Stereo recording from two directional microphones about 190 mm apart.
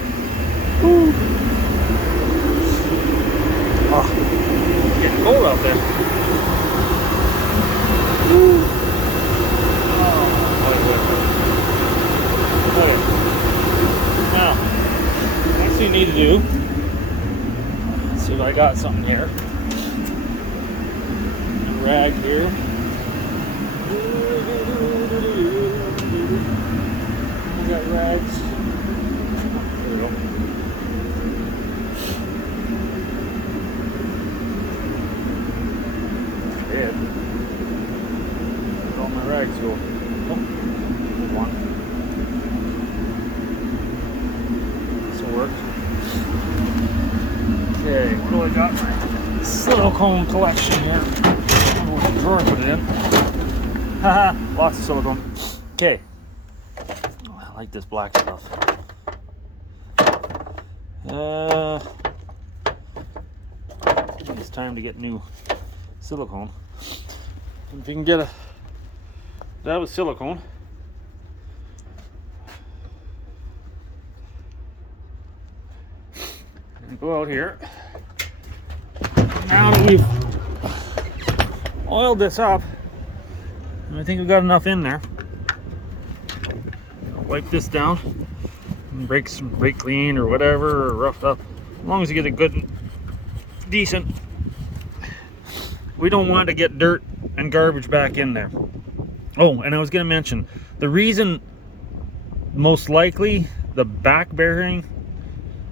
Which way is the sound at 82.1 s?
10° right (ahead or behind).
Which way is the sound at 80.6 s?
25° right (ahead or behind).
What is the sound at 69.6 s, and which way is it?
Speech, centre (ahead or behind).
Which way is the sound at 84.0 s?
20° right (ahead or behind).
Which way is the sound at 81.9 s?
30° right (ahead or behind).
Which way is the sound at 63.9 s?
25° right (ahead or behind).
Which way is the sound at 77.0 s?
15° right (ahead or behind).